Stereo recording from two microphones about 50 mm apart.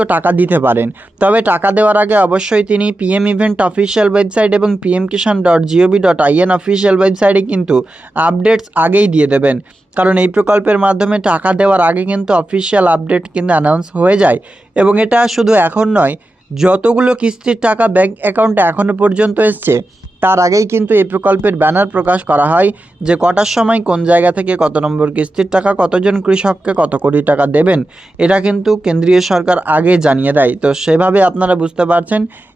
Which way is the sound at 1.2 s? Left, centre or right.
Right.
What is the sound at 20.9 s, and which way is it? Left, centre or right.
Speech, right.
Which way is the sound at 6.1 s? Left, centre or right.
Right.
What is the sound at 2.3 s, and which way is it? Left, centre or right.
Speech, centre.